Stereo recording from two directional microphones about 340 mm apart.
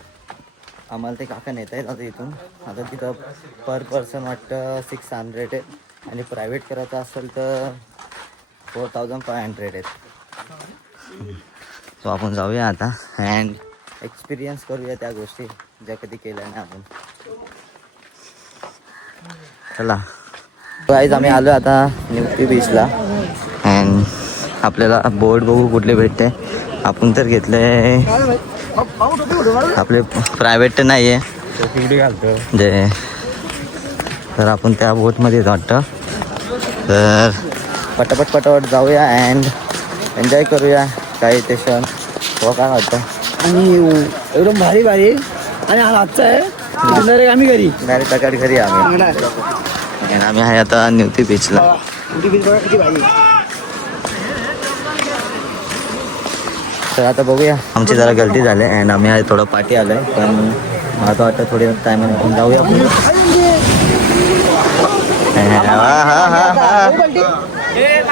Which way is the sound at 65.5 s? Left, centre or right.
Centre.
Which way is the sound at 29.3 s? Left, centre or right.
Centre.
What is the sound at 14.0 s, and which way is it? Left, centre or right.
Speech, centre.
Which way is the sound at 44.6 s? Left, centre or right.
Centre.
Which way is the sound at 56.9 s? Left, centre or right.
Centre.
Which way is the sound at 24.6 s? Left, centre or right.
Centre.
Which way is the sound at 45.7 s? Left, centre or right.
Centre.